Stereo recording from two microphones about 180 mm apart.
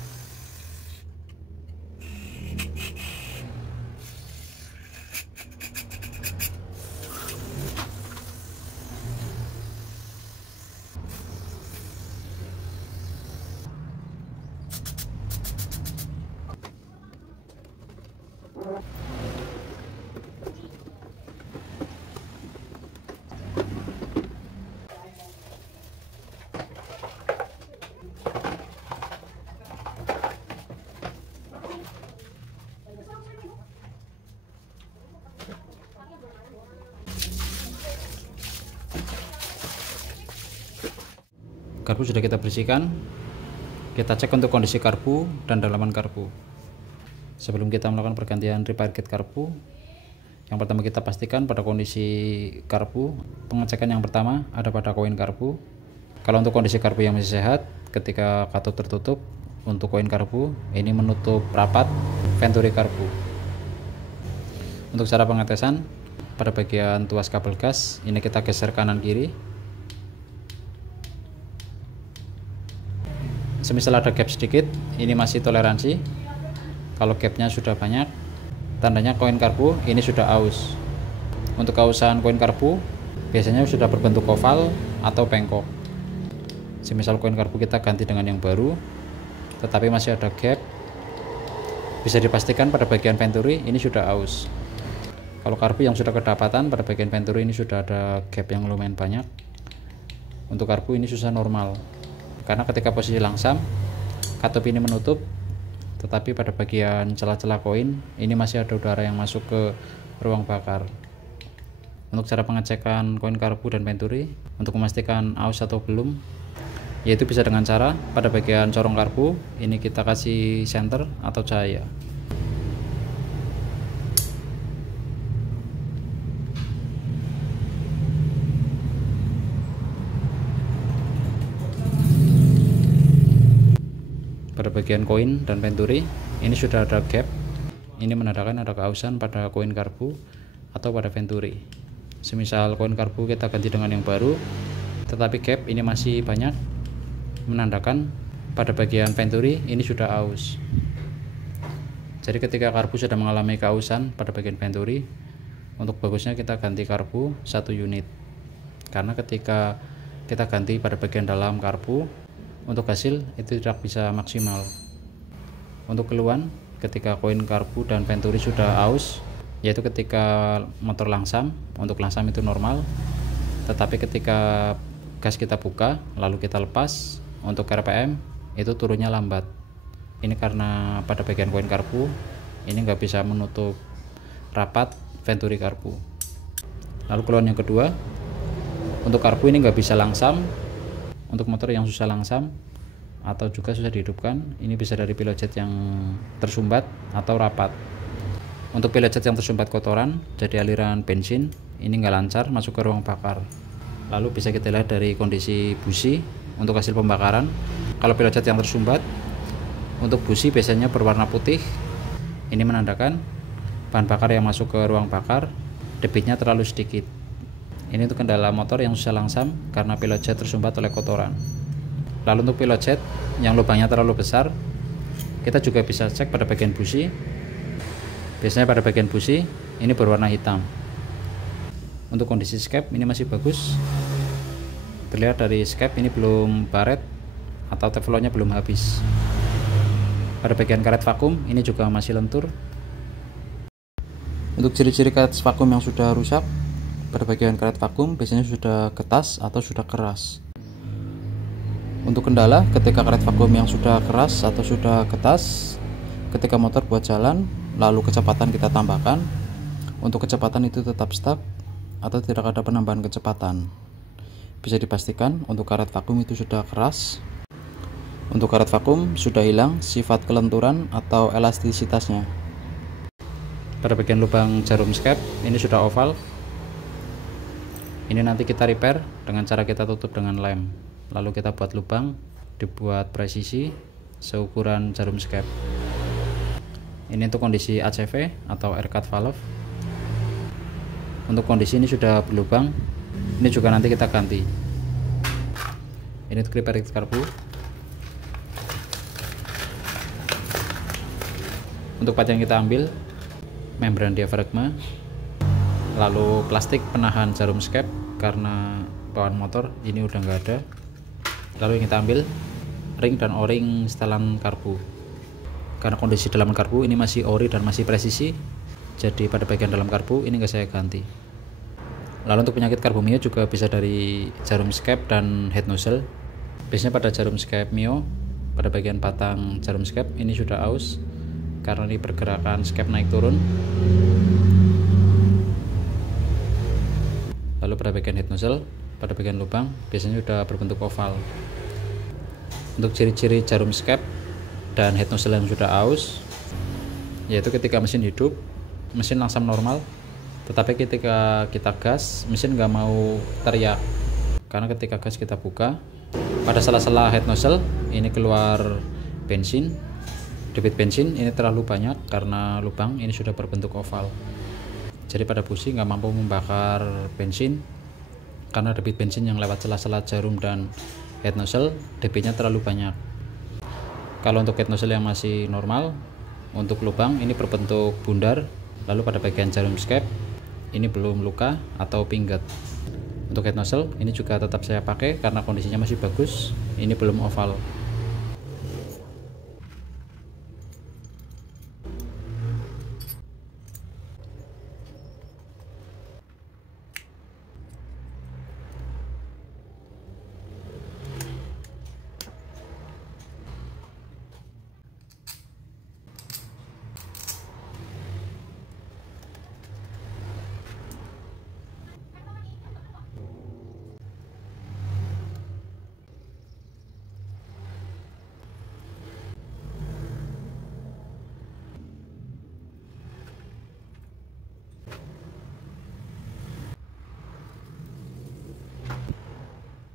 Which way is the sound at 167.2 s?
45° right (ahead or behind).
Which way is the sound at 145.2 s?
35° right (ahead or behind).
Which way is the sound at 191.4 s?
40° right (ahead or behind).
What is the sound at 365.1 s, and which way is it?
Speech, 35° right (ahead or behind).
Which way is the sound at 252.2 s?
30° right (ahead or behind).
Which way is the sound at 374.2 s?
35° right (ahead or behind).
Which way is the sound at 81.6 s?
35° right (ahead or behind).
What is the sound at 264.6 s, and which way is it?
Speech, 30° right (ahead or behind).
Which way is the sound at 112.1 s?
40° right (ahead or behind).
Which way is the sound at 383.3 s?
30° right (ahead or behind).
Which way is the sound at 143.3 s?
35° right (ahead or behind).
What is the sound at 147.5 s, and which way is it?
Speech, 35° right (ahead or behind).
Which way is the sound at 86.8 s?
35° right (ahead or behind).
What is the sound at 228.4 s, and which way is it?
Speech, 50° right (ahead or behind).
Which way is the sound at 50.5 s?
45° right (ahead or behind).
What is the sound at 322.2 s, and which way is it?
Speech, 40° right (ahead or behind).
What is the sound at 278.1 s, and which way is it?
Speech, 50° right (ahead or behind).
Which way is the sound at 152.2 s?
50° right (ahead or behind).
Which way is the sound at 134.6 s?
40° right (ahead or behind).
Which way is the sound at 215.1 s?
50° right (ahead or behind).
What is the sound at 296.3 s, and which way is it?
Speech, 45° right (ahead or behind).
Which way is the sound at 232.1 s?
50° right (ahead or behind).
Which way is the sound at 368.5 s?
35° right (ahead or behind).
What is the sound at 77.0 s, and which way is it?
Speech, 35° right (ahead or behind).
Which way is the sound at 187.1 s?
50° right (ahead or behind).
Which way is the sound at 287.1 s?
45° right (ahead or behind).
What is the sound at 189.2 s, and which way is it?
Speech, 50° right (ahead or behind).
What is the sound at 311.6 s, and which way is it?
Speech, 45° right (ahead or behind).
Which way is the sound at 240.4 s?
55° right (ahead or behind).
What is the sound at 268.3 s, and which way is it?
Speech, 35° right (ahead or behind).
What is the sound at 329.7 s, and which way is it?
Speech, 35° right (ahead or behind).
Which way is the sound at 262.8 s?
30° right (ahead or behind).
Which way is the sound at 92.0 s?
35° right (ahead or behind).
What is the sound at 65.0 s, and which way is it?
Speech, 30° right (ahead or behind).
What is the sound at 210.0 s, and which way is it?
Speech, 55° right (ahead or behind).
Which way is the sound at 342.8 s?
35° right (ahead or behind).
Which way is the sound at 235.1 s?
55° right (ahead or behind).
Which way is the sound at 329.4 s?
25° right (ahead or behind).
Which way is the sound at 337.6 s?
35° right (ahead or behind).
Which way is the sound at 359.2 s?
35° right (ahead or behind).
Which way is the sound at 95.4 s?
40° right (ahead or behind).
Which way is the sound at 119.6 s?
45° right (ahead or behind).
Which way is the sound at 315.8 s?
50° right (ahead or behind).